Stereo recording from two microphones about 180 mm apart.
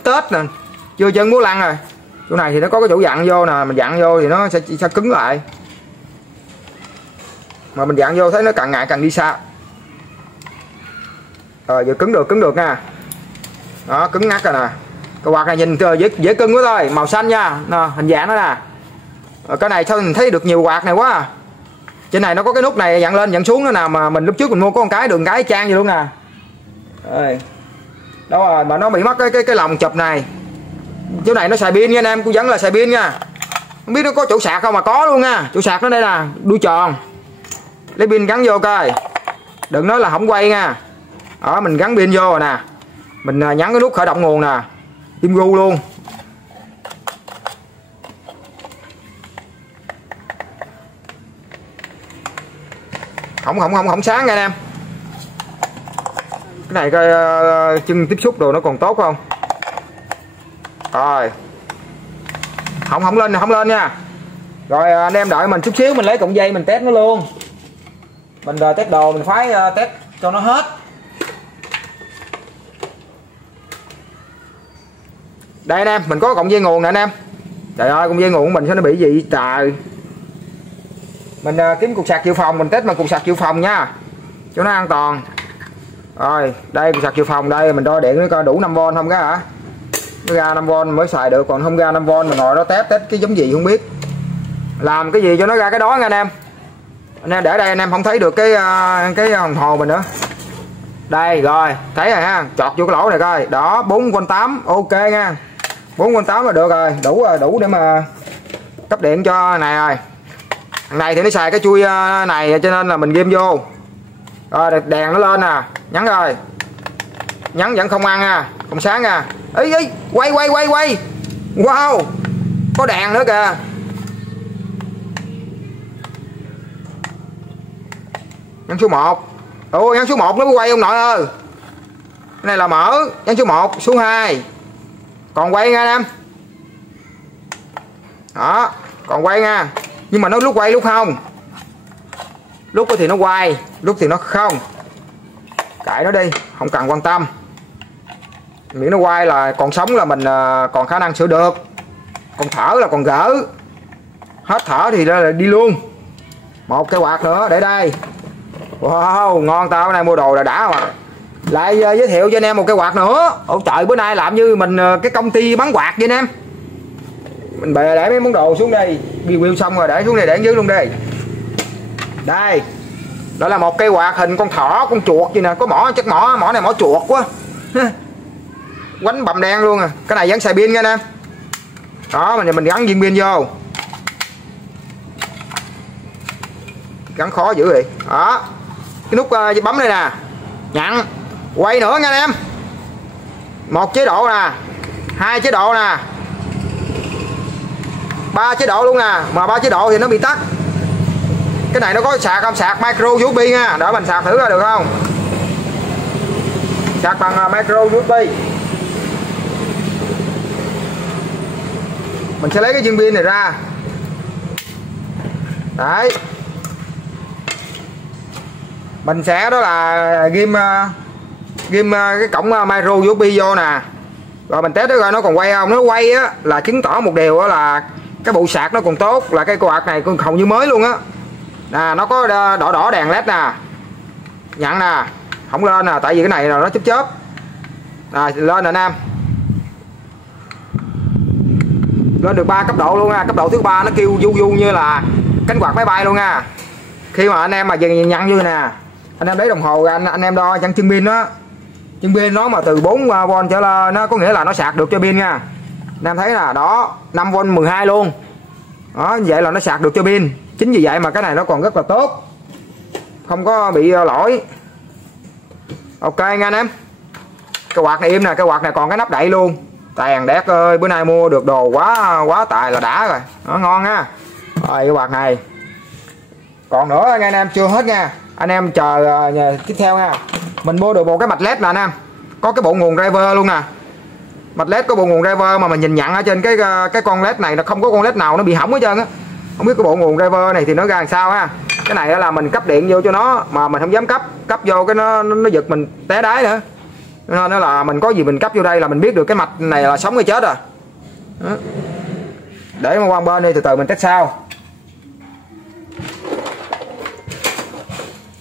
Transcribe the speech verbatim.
Tết nè, vô chân muốn lăn rồi. Chỗ này thì nó có cái chỗ dặn vô nè, mình dặn vô thì nó sẽ sẽ cứng lại. Mà mình dặn vô thấy nó càng ngày càng đi xa. Rồi giờ cứng được, cứng được nha. Đó, cứng ngắt rồi nè. Cái quạt này nhìn dễ, dễ cưng quá thôi, màu xanh nha, nè, hình dạng đó nè. Rồi cái này thôi mình thấy được nhiều quạt này quá à. Trên này nó có cái nút này dặn lên dặn xuống nữa nè, mà mình lúc trước mình mua có một cái đường cái trang vậy luôn nè. Rồi. Đó rồi, mà nó bị mất cái cái cái lồng chụp này. Chỗ này nó xài pin nha anh em, cũng vẫn là xài pin nha. Không biết nó có chỗ sạc không mà có luôn nha. Chỗ sạc nó đây nè, đuôi tròn. Lấy pin gắn vô coi. Đừng nói là không quay nha. Đó, mình gắn pin vô rồi nè. Mình nhấn cái nút khởi động nguồn nè. Tim gu luôn. Không không không không sáng nha anh em. Cái này coi uh, chân tiếp xúc đồ nó còn tốt không? Rồi. Không không lên không lên nha. Rồi anh em đợi mình chút xíu mình lấy cọng dây mình test nó luôn. Mình uh, test đồ mình phải uh, test cho nó hết. Đây anh em, mình có cọng dây nguồn nè anh em. Trời ơi, cọng dây nguồn của mình sao nó bị gì trời. Mình uh, kiếm cục sạc dự phòng, mình test bằng cục sạc dự phòng nha. Cho nó an toàn. Rồi, đây cục sạc dự phòng đây, mình đo điện nó coi đủ năm vôn không cái hả? Nó ra năm vôn mới xài được, còn không ra năm vôn mình ngồi đó test test cái giống gì không biết. Làm cái gì cho nó ra cái đó nha anh em. Anh em để đây anh em không thấy được cái uh, cái đồng hồ mình nữa. Đây rồi, thấy rồi ha, chọt vô cái lỗ này coi. Đó, bốn vôn tám, ok nha. bốn vôn tám là được rồi, đủ rồi, đủ để mà cấp điện cho này rồi. Thằng này thì nó xài cái chui này cho nên là mình ghim vô. Rồi đèn nó lên nè, nhắn rồi. Nhắn vẫn không ăn nha, không sáng nha. Ý ý, quay quay quay quay. Wow. Có đèn nữa kìa. Nhấn số một. Ôi nhấn số một nó mới quay ông nội ơi. Cái này là mở, nhấn số một, số hai. Còn quay nha anh em. Đó, còn quay nha. Nhưng mà nó lúc quay lúc không. Lúc thì nó quay, lúc thì nó không. Kệ nó đi, không cần quan tâm. Miễn nó quay là còn sống là mình còn khả năng sửa được. Còn thở là còn gỡ. Hết thở thì là đi luôn. Một cái quạt nữa để đây. Wow, ngon tao, cái này mua đồ là đã mà. Lại uh, giới thiệu cho anh em một cái quạt nữa. Ôi trời, bữa nay làm như mình uh, cái công ty bán quạt vậy anh em. Mình bè để mấy món đồ xuống đây, review xong rồi để xuống đây để dưới luôn đi. Đây. Đó là một cây quạt hình con thỏ, con chuột gì nè, có mỏ chất mỏ, mỏ này mỏ chuột quá. Quánh bầm đen luôn à. Cái này vẫn xài pin nha anh em. Đó, mình mình gắn viên pin vô. Gắn khó dữ vậy. Đó. Cái nút uh, bấm này nè. Nhận. Quay nữa nha anh em. Một chế độ nè, hai chế độ nè, ba chế độ luôn nè. Mà ba chế độ thì nó bị tắt. Cái này nó có sạc không? Sạc micro u ét bê nha. Để mình sạc thử ra được không? Sạc bằng micro u ét bê. Mình sẽ lấy cái viên pin này ra. Đấy. Mình sẽ đó là ghim ghim cái cổng micro u ét bê vô nè. Rồi mình test coi nó còn quay không. Nó quay á là chứng tỏ một điều đó là cái bộ sạc nó còn tốt, là cái quạt này còn hầu như mới luôn á. Nè, nó có đỏ đỏ đèn led nè. Nhận nè, không lên nè, tại vì cái này là nó chớp chớp. À, lên nè anh em. Lên được ba cấp độ luôn nha. Cấp độ thứ ba nó kêu du du như là cánh quạt máy bay luôn nha. Khi mà anh em mà nhận như nè, anh em lấy đồng hồ anh anh em đo chân chân pin đó. Chân pin nó mà từ bốn vôn trở lên nó có nghĩa là nó sạc được cho pin nha. Anh em thấy nè, đó, năm vôn mười hai luôn. Đó, vậy là nó sạc được cho pin. Chính vì vậy mà cái này nó còn rất là tốt, không có bị lỗi. Ok nha anh em. Cái quạt này im nè, cái quạt này còn cái nắp đậy luôn. Tàn đét ơi, bữa nay mua được đồ quá quá tài là đã rồi. Nó ngon ha. Rồi cái quạt này còn nữa nha anh em, chưa hết nha. Anh em chờ uh, tiếp theo nha. Mình mua được một cái mạch led nè anh em. Có cái bộ nguồn driver luôn nè. Mạch led có bộ nguồn driver mà mình nhìn nhận ở trên cái cái con led này là không có con led nào nó bị hỏng hết trơn á. Không biết cái bộ nguồn driver này thì nó ra làm sao ha. Cái này là mình cấp điện vô cho nó mà mình không dám cấp, cấp vô cái nó nó giật mình té đáy nữa. Nên nó là mình có gì mình cấp vô đây là mình biết được cái mạch này là sống hay chết rồi. Đó. Để mà qua bên đi từ từ mình test sau.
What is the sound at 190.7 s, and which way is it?
Speech, centre (ahead or behind).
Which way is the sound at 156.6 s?
20° left (ahead or behind).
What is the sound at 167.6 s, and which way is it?
Speech, centre (ahead or behind).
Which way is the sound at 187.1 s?
Centre (ahead or behind).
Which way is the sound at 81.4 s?
10° right (ahead or behind).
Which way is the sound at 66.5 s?
20° right (ahead or behind).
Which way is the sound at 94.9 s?
10° left (ahead or behind).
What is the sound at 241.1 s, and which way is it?
Vehicle, centre (ahead or behind).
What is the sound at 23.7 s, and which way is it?
A man's voice, centre (ahead or behind).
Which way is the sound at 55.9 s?
20° right (ahead or behind).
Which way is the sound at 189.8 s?
Centre (ahead or behind).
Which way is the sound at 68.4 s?
30° right (ahead or behind).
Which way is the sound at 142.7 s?
10° right (ahead or behind).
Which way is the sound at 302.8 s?
10° left (ahead or behind).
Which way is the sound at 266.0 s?
5° left (ahead or behind).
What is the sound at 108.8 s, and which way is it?
Speech, 5° left (ahead or behind).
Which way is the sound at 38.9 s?
15° right (ahead or behind).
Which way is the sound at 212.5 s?
15° left (ahead or behind).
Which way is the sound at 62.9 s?
5° left (ahead or behind).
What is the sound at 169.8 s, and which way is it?
Speech, 10° left (ahead or behind).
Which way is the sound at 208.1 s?
15° right (ahead or behind).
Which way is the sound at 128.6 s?
5° left (ahead or behind).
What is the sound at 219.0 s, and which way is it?
Speech, 15° right (ahead or behind).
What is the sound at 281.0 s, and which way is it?
Speech, 5° right (ahead or behind).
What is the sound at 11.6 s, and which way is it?
A man's voice, 15° left (ahead or behind).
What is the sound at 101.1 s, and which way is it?
Speech, 10° left (ahead or behind).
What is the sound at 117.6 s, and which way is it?
Speech, 10° left (ahead or behind).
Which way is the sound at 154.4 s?
5° left (ahead or behind).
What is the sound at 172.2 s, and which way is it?
Speech, 40° left (ahead or behind).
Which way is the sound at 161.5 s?
20° right (ahead or behind).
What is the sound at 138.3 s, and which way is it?
Speech, centre (ahead or behind).